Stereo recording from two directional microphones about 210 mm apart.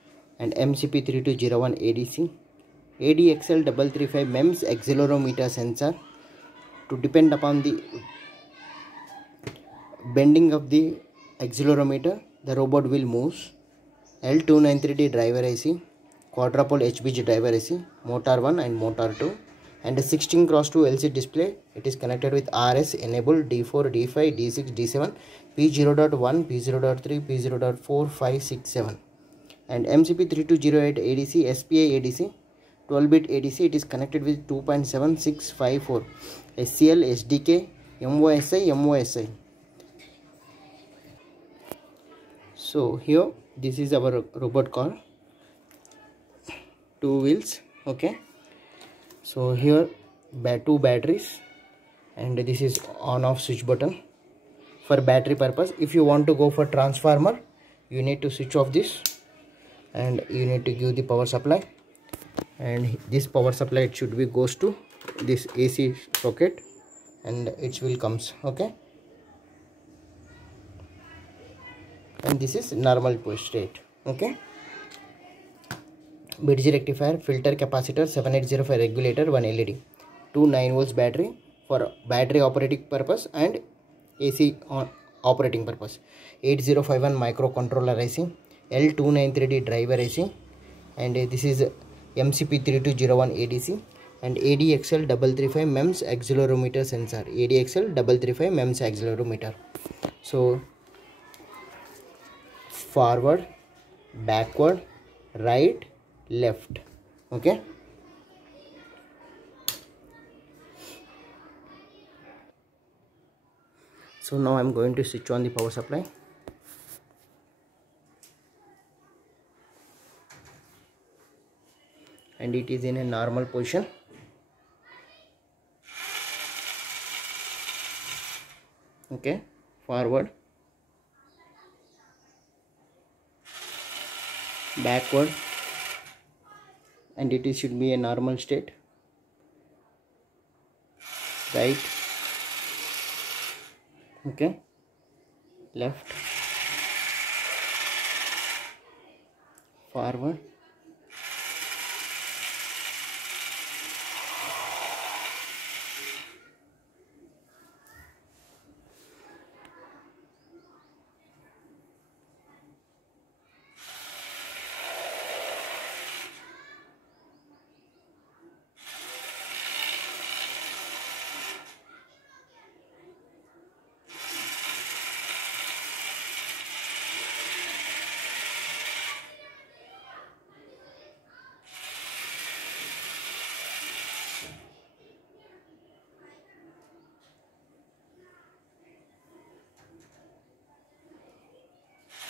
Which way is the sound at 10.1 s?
5° right (ahead or behind).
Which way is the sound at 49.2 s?
10° right (ahead or behind).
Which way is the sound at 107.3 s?
Centre (ahead or behind).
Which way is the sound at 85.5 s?
5° right (ahead or behind).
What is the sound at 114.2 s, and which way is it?
Speech, 15° right (ahead or behind).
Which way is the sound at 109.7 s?
25° left (ahead or behind).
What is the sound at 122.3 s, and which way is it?
Speech, centre (ahead or behind).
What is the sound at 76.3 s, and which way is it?
Speech, 5° right (ahead or behind).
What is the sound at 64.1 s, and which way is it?
Speech, centre (ahead or behind).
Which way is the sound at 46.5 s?
Centre (ahead or behind).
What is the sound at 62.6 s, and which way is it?
Speech, centre (ahead or behind).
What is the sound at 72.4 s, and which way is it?
Speech, 5° right (ahead or behind).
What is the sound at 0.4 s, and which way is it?
Speech, 5° right (ahead or behind).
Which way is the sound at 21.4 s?
5° right (ahead or behind).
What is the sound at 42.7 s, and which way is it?
Speech, 5° right (ahead or behind).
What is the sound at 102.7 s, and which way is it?
Speech, centre (ahead or behind).